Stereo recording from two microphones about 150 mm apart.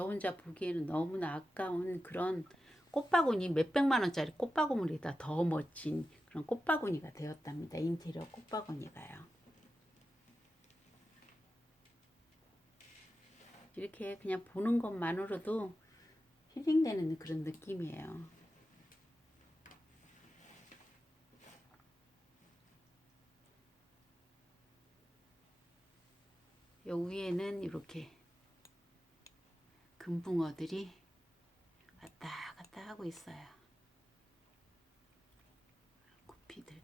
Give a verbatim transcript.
저 혼자 보기에는 너무나 아까운 그런 꽃바구니, 몇백만 원짜리 꽃바구니보다 더 멋진 그런 꽃바구니가 되었답니다. 인테리어 꽃바구니가요. 이렇게 그냥 보는 것만으로도 힐링되는 그런 느낌이에요. 요 위에는 이렇게 금붕어들이 왔다 갔다 하고 있어요. 구피들.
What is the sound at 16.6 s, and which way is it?
Speech, 25° left (ahead or behind).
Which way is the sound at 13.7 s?
10° left (ahead or behind).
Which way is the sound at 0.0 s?
10° left (ahead or behind).